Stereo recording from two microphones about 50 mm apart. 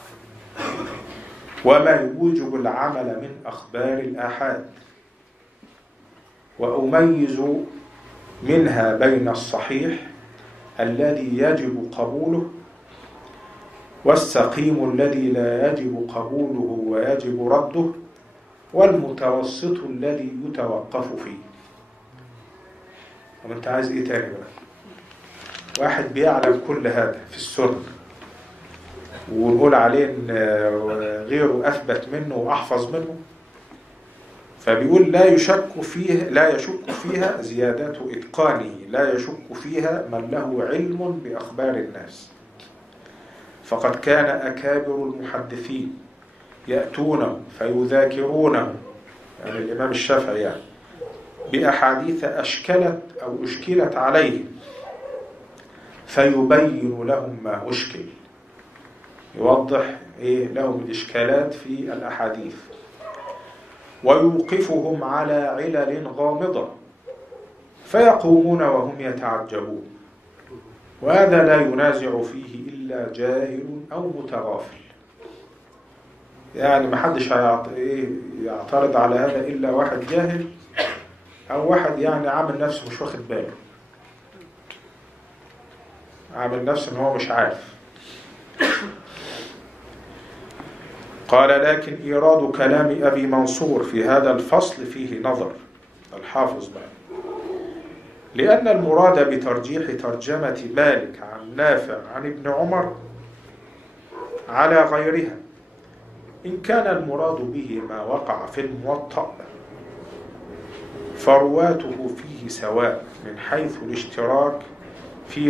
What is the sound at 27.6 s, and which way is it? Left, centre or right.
A man's voice, right.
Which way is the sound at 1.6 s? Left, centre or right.
Centre.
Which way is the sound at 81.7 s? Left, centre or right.
Centre.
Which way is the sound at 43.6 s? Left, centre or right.
Centre.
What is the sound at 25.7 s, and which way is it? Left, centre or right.
Speech, centre.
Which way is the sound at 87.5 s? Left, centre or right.
Centre.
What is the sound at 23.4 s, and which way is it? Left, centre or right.
A man's voice, centre.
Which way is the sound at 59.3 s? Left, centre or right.
Centre.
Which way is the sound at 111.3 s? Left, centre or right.
Centre.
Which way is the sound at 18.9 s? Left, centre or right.
Centre.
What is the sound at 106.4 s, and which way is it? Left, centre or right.
Speech, centre.